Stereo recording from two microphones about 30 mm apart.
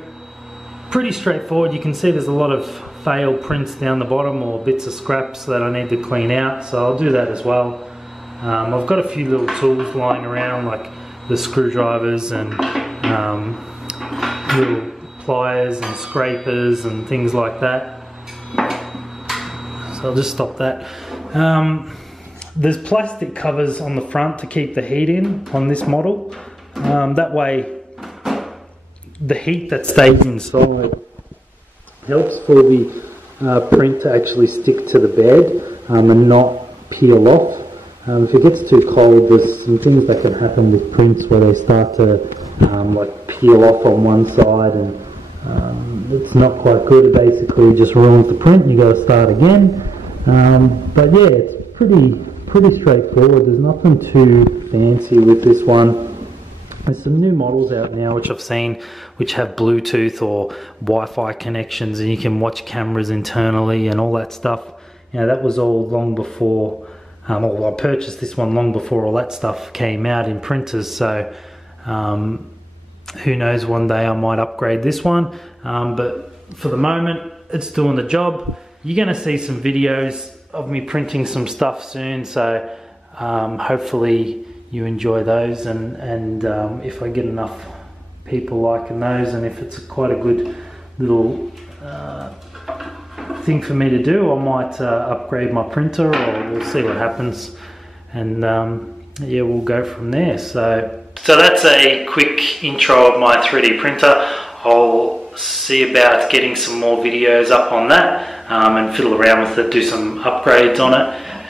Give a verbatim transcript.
Pretty straightforward. You can see there's a lot of failed prints down the bottom or bits of scraps that I need to clean out, so I'll do that as well. Um, I've got a few little tools lying around, like the screwdrivers and um, little pliers and scrapers and things like that. So I'll just stop that. Um, there's plastic covers on the front to keep the heat in on this model. Um, that way the heat that stays inside helps for the uh, print to actually stick to the bed um, and not peel off. Um, if it gets too cold, there's some things that can happen with prints where they start to um, like peel off on one side, and um, it's not quite good. It basically just ruins the print and you got to start again. Um, but yeah, it's pretty pretty straightforward. There's nothing too fancy with this one. There's some new models out now which I've seen which have Bluetooth or Wi-Fi connections, and you can watch cameras internally and all that stuff. You know, that was all long before, um, well, I purchased this one long before all that stuff came out in printers, so um, who knows, one day I might upgrade this one, um, but for the moment it's doing the job. You're going to see some videos of me printing some stuff soon, so um, hopefully you enjoy those, and, and um, if I get enough people liking those, and if it's quite a good little uh, thing for me to do, I might uh, upgrade my printer, or we'll see what happens, and um, yeah, we'll go from there. So, so that's a quick intro of my three D printer. I'll see about getting some more videos up on that um, and fiddle around with it, do some upgrades on it.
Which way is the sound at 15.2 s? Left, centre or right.
Right.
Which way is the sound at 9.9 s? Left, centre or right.
Centre.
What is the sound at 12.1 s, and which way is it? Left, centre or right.
Speech, right.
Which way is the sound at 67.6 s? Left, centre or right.
Left.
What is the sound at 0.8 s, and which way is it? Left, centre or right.
Speech, centre.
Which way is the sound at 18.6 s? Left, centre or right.
Centre.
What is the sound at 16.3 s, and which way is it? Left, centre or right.
Speech, centre.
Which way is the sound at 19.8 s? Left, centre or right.
Right.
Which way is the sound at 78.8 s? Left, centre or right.
Right.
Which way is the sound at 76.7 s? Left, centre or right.
Centre.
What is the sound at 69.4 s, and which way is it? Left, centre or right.
Speech, centre.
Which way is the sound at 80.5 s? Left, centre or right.
Right.